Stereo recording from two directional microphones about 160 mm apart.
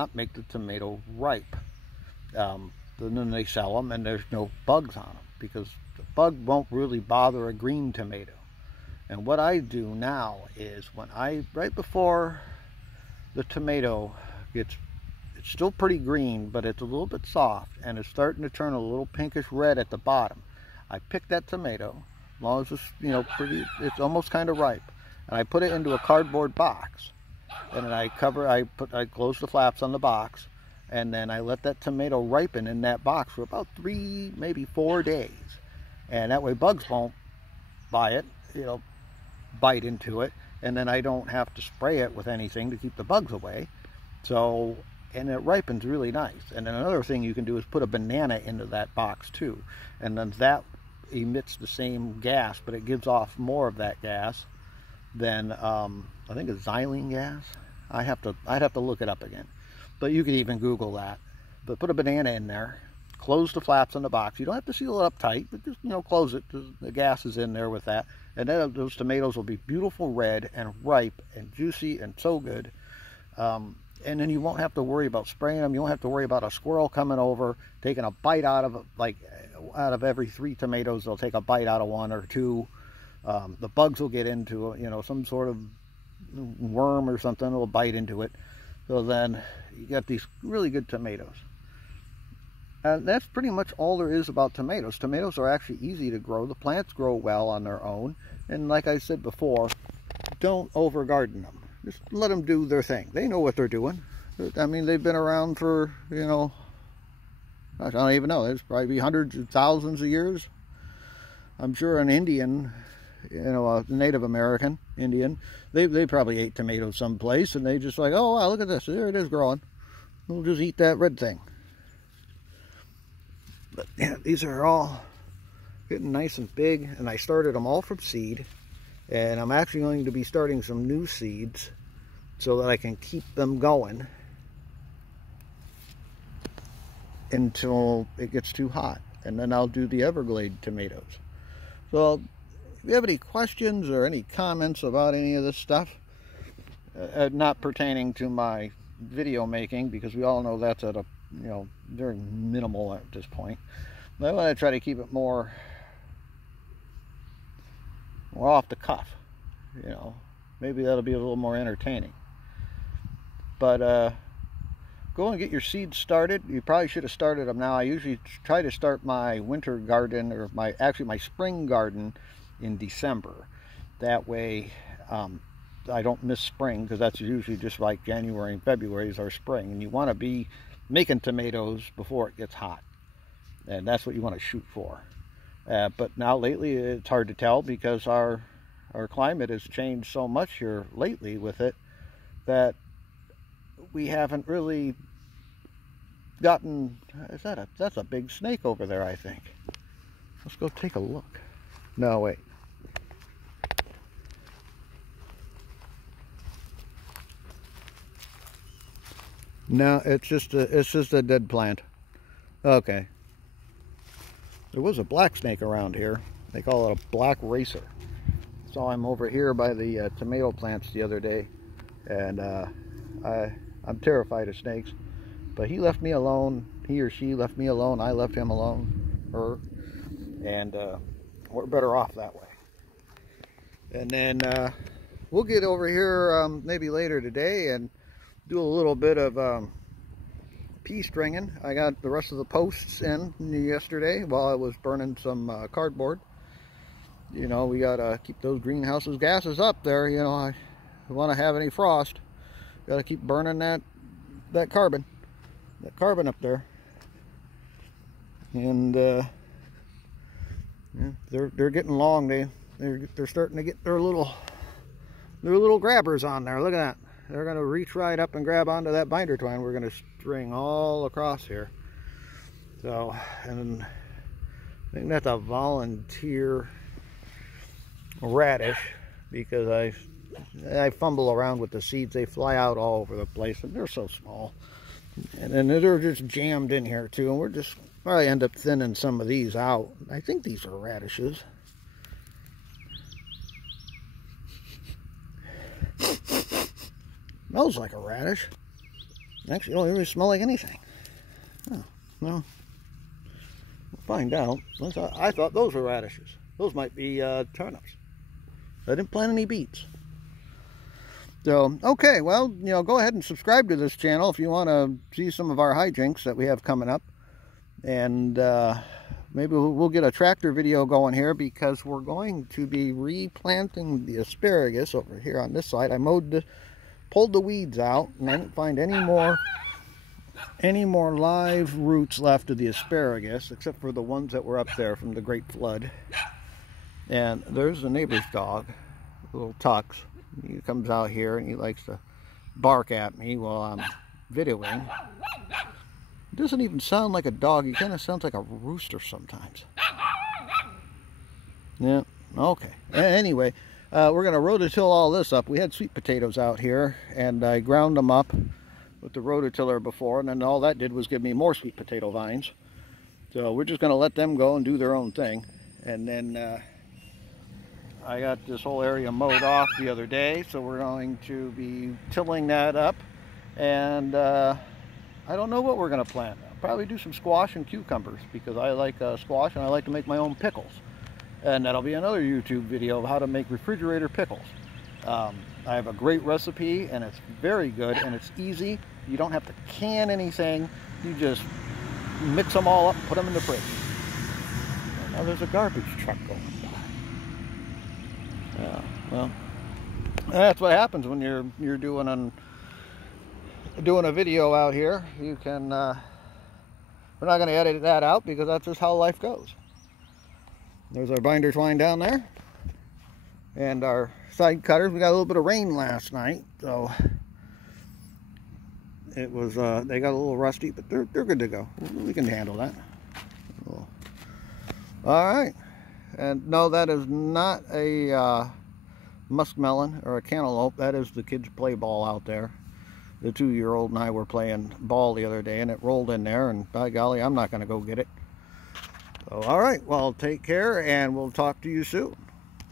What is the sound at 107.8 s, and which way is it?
Speech, 30° left (ahead or behind).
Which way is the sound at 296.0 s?
60° left (ahead or behind).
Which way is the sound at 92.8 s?
10° left (ahead or behind).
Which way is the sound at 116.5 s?
30° left (ahead or behind).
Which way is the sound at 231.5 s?
20° left (ahead or behind).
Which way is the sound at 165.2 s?
5° left (ahead or behind).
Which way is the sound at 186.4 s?
10° left (ahead or behind).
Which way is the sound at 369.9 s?
Centre (ahead or behind).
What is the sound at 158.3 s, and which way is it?
Speech, 5° left (ahead or behind).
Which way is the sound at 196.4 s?
10° left (ahead or behind).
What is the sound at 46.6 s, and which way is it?
A man's voice, 15° left (ahead or behind).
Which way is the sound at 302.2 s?
55° left (ahead or behind).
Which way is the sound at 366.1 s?
80° left.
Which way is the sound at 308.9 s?
25° left (ahead or behind).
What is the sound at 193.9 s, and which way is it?
Speech, 10° left (ahead or behind).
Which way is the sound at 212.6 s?
75° left (ahead or behind).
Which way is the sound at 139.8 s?
30° left (ahead or behind).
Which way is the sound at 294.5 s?
40° left (ahead or behind).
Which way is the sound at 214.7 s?
60° left (ahead or behind).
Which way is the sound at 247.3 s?
30° left (ahead or behind).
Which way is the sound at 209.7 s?
60° left (ahead or behind).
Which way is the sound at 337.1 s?
30° left (ahead or behind).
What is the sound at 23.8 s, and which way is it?
Speech, 20° left (ahead or behind).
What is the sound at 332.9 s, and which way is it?
Speech, 25° left (ahead or behind).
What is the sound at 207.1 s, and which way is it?
Walk, 5° left (ahead or behind).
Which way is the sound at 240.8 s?
20° left (ahead or behind).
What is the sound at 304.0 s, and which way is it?
Speech, 20° left (ahead or behind).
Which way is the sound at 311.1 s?
25° left (ahead or behind).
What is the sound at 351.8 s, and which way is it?
Speech, 40° left (ahead or behind).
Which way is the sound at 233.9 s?
65° left (ahead or behind).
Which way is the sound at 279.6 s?
15° left (ahead or behind).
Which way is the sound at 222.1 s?
15° left (ahead or behind).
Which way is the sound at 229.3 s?
25° left (ahead or behind).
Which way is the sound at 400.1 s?
5° left (ahead or behind).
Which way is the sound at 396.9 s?
25° right (ahead or behind).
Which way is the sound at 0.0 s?
15° left (ahead or behind).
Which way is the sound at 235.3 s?
25° left (ahead or behind).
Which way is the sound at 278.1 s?
10° left (ahead or behind).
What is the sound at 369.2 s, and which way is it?
Speech, 70° right (ahead or behind).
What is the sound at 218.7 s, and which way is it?
Speech, 15° left (ahead or behind).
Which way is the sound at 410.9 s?
85° left.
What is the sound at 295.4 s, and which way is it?
Gasp, 30° left (ahead or behind).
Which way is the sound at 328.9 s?
25° right (ahead or behind).